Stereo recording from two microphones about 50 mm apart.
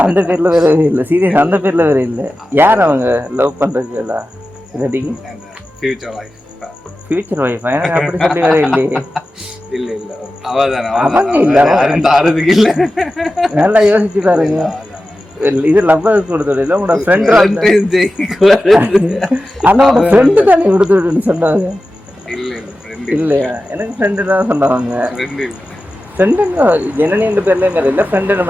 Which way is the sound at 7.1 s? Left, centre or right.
Right.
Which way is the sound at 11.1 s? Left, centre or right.
Right.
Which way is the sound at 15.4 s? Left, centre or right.
Right.